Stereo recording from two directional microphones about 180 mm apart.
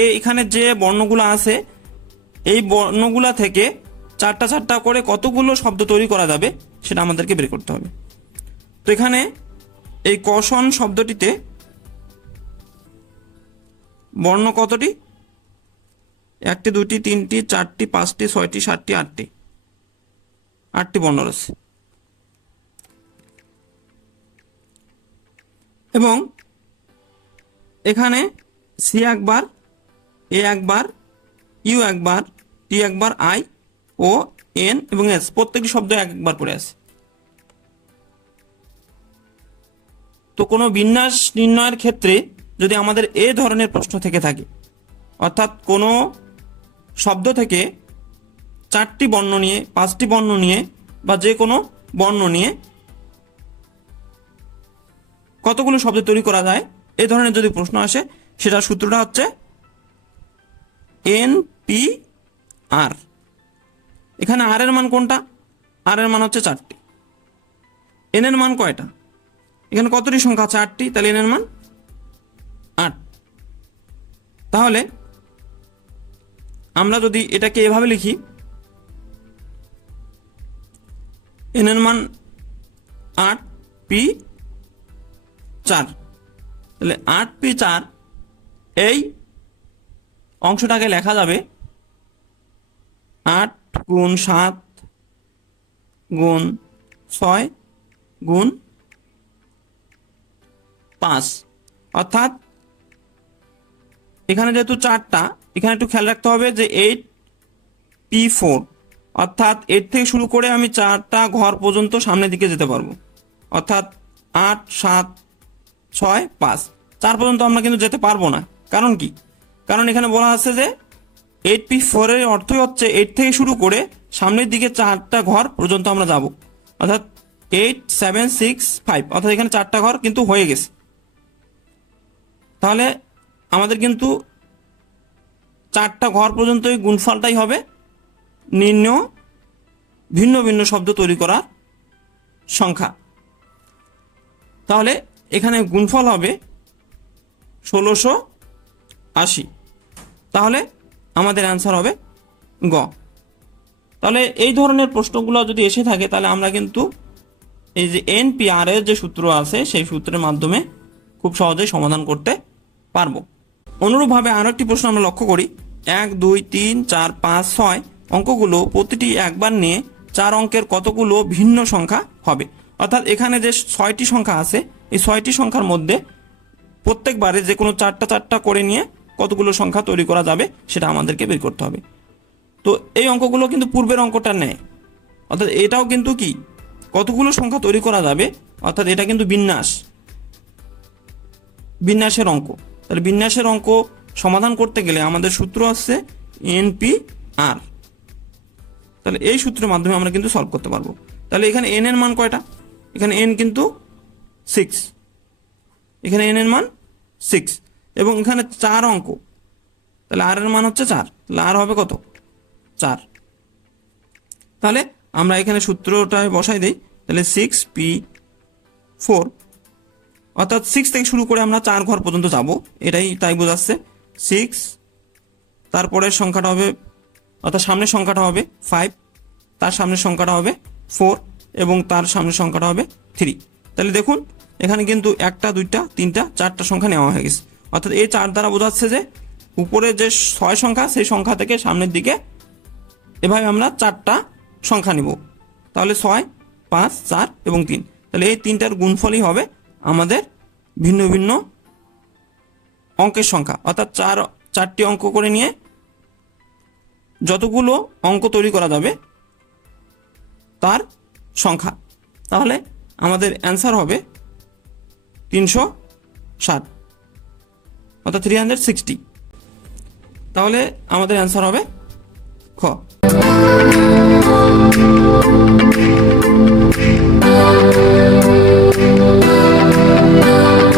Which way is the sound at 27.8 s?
65° right (ahead or behind).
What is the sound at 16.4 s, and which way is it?
Speech, 70° right (ahead or behind).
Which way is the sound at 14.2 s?
70° right (ahead or behind).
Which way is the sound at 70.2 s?
65° right (ahead or behind).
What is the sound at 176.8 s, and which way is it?
A man's voice, 50° right (ahead or behind).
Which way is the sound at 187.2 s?
55° right (ahead or behind).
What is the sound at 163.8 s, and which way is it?
Speech, 40° right (ahead or behind).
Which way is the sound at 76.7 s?
60° right (ahead or behind).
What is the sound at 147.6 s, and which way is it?
Speech, 60° right (ahead or behind).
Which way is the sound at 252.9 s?
50° right (ahead or behind).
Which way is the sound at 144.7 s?
55° right (ahead or behind).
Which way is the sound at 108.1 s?
50° right (ahead or behind).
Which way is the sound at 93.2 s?
50° right (ahead or behind).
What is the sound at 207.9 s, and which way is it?
Speech, 60° right (ahead or behind).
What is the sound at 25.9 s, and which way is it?
A woman's voice, 70° right (ahead or behind).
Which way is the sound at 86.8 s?
55° right (ahead or behind).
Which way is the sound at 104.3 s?
55° right (ahead or behind).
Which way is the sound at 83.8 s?
60° right (ahead or behind).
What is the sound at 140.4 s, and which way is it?
Speech, 60° right (ahead or behind).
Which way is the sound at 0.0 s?
55° right (ahead or behind).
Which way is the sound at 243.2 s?
45° right (ahead or behind).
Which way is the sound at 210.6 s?
55° right (ahead or behind).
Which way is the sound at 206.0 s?
50° right (ahead or behind).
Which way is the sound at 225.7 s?
60° right (ahead or behind).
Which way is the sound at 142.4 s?
50° right (ahead or behind).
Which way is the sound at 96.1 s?
50° right (ahead or behind).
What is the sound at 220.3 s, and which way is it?
Speech, 60° right (ahead or behind).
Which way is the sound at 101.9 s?
50° right (ahead or behind).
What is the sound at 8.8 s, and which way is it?
Speech, 55° right (ahead or behind).